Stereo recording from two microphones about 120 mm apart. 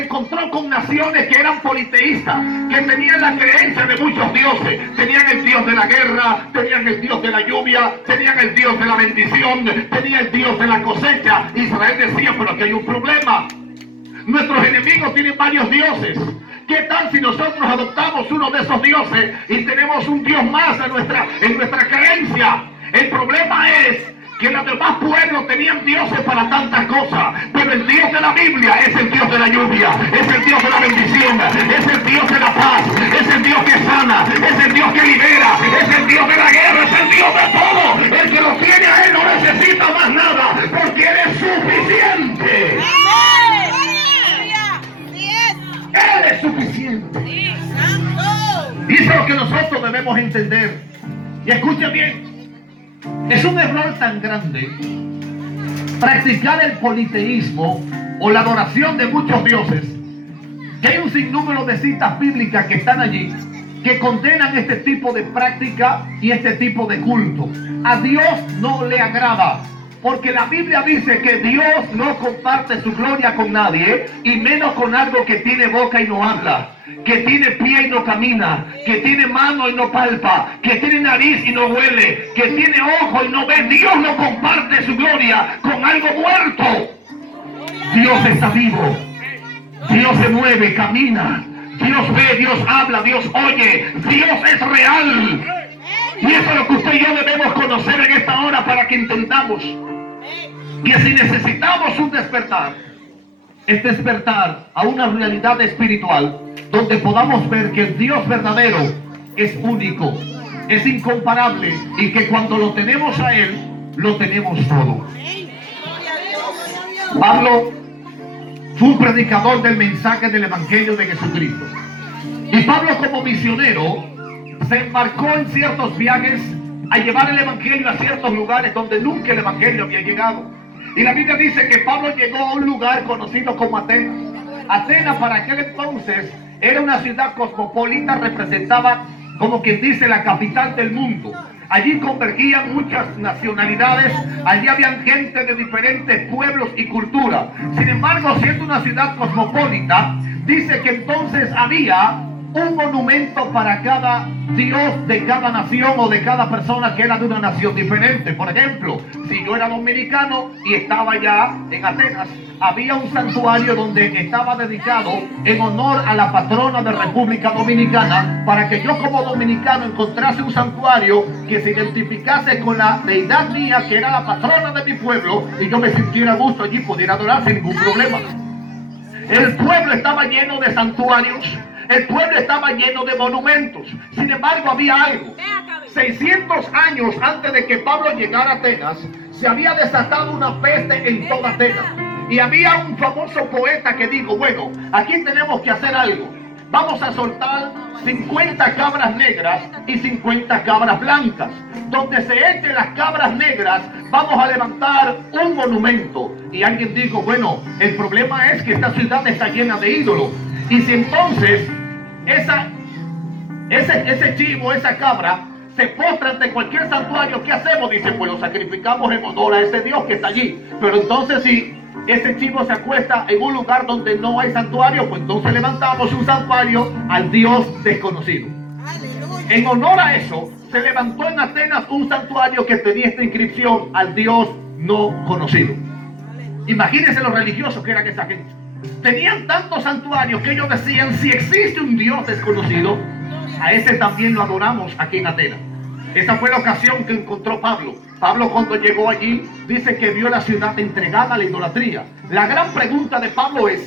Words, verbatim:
encontró con naciones que eran politeístas, que tenían la creencia de muchos dioses. Tenían el dios de la guerra, tenían el dios de la lluvia, tenían el dios de la bendición, tenían el dios de la cosecha. Israel decía, pero aquí hay un problema. Nuestros enemigos tienen varios dioses. ¿Qué tal si nosotros adoptamos uno de esos dioses y tenemos un dios más en nuestra, en nuestra creencia? El problema es que los demás pueblos tenían dioses para tantas cosas, pero el Dios de la Biblia es el Dios de la lluvia, es el Dios de la bendición, es el Dios de la paz, es el Dios que sana, es el Dios que libera, es el Dios de la guerra, es el Dios de todo. El que lo tiene a Él no necesita más nada, porque Él es suficiente. Él es suficiente. Y eso es lo que nosotros debemos entender. Y escuchen bien. Es un error tan grande practicar el politeísmo o la adoración de muchos dioses, que hay un sinnúmero de citas bíblicas que están allí que condenan este tipo de práctica y este tipo de culto. A Dios no le agrada, porque la Biblia dice que Dios no comparte su gloria con nadie, y menos con algo que tiene boca y no habla, que tiene pie y no camina, que tiene mano y no palpa, que tiene nariz y no huele, que tiene ojo y no ve. Dios no comparte su gloria con algo muerto. Dios está vivo. Dios se mueve, camina. Dios ve, Dios habla, Dios oye. Dios es real. Y eso es lo que usted y yo debemos conocer en esta hora, para que entendamos que si necesitamos un despertar, es despertar a una realidad espiritual donde podamos ver que el Dios verdadero es único, es incomparable, y que cuando lo tenemos a Él, lo tenemos todo. Pablo fue un predicador del mensaje del Evangelio de Jesucristo. Y Pablo, como misionero, se embarcó en ciertos viajes a llevar el Evangelio a ciertos lugares donde nunca el Evangelio había llegado. Y la Biblia dice que Pablo llegó a un lugar conocido como Atenas. Atenas para aquel entonces era una ciudad cosmopolita, representaba, como quien dice, la capital del mundo. Allí convergían muchas nacionalidades, allí habían gente de diferentes pueblos y culturas. Sin embargo, siendo una ciudad cosmopolita, dice que entonces había un monumento para cada dios de cada nación o de cada persona que era de una nación diferente. Por ejemplo, si yo era dominicano y estaba ya en Atenas, había un santuario donde estaba dedicado en honor a la patrona de República Dominicana, para que yo como dominicano encontrase un santuario que se identificase con la deidad mía, que era la patrona de mi pueblo, y yo me sintiera a gusto allí, pudiera adorar sin ningún problema. El pueblo estaba lleno de santuarios, el pueblo estaba lleno de monumentos. Sin embargo, había algo. seiscientos años antes de que Pablo llegara a Atenas, se había desatado una peste en toda Atenas. Y había un famoso poeta que dijo, bueno, aquí tenemos que hacer algo. Vamos a soltar cincuenta cabras negras y cincuenta cabras blancas. Donde se echen las cabras negras, vamos a levantar un monumento. Y alguien dijo, bueno, el problema es que esta ciudad está llena de ídolos. Y si entonces esa, ese, ese chivo, esa cabra, se postra ante cualquier santuario, ¿qué hacemos? Dicen, pues lo sacrificamos en honor a ese Dios que está allí. Pero entonces si ese chivo se acuesta en un lugar donde no hay santuario, pues entonces levantamos un santuario al Dios desconocido. ¡Aleluya! En honor a eso, se levantó en Atenas un santuario que tenía esta inscripción: al Dios no conocido. Imagínense lo religiosos que eran esa gente. Tenían tantos santuarios que ellos decían, si existe un Dios desconocido, a ese también lo adoramos aquí en Atenas. Esa fue la ocasión que encontró Pablo. Pablo, cuando llegó allí, dice que vio la ciudad entregada a la idolatría. La gran pregunta de Pablo es,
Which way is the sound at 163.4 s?
45° right (ahead or behind).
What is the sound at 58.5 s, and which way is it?
Speech, 50° right (ahead or behind).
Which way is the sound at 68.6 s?
45° right (ahead or behind).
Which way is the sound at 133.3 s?
50° right (ahead or behind).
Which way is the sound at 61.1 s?
45° right (ahead or behind).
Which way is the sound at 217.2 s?
50° right (ahead or behind).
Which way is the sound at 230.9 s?
55° right (ahead or behind).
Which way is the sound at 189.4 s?
45° right (ahead or behind).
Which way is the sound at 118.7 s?
45° right (ahead or behind).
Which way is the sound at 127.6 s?
50° right (ahead or behind).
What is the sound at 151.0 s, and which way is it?
A man's voice, 45° right (ahead or behind).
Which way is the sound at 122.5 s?
45° right (ahead or behind).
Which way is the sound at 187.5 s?
5° right (ahead or behind).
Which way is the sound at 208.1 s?
50° right (ahead or behind).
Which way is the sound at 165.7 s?
40° right (ahead or behind).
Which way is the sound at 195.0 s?
50° right (ahead or behind).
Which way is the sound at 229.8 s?
55° right (ahead or behind).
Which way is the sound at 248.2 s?
50° right (ahead or behind).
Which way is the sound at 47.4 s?
40° left (ahead or behind).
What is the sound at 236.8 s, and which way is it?
Speech, 50° right (ahead or behind).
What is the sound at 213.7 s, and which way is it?
A man's voice, 55° right (ahead or behind).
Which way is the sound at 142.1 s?
45° right (ahead or behind).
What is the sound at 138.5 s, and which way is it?
A man's voice, 45° right (ahead or behind).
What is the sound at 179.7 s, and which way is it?
A man's voice, 45° right (ahead or behind).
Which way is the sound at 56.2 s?
45° right (ahead or behind).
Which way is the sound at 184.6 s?
50° right (ahead or behind).